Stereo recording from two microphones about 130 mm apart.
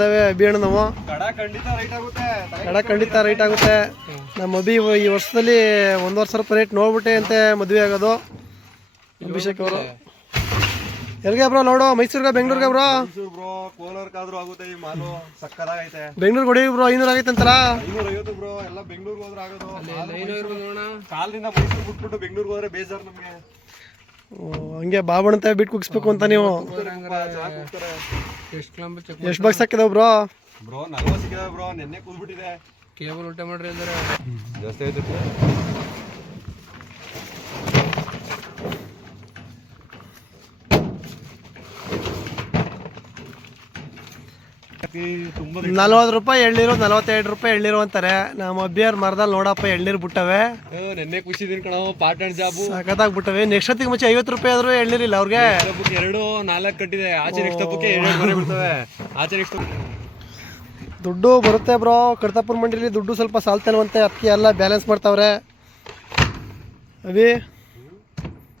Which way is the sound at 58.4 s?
25° right (ahead or behind).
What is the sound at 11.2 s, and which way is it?
Speech, 10° right (ahead or behind).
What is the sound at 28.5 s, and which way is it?
Speech, 60° right (ahead or behind).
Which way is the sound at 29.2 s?
Centre (ahead or behind).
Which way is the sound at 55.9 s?
90° right.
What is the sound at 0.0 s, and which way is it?
Speech, centre (ahead or behind).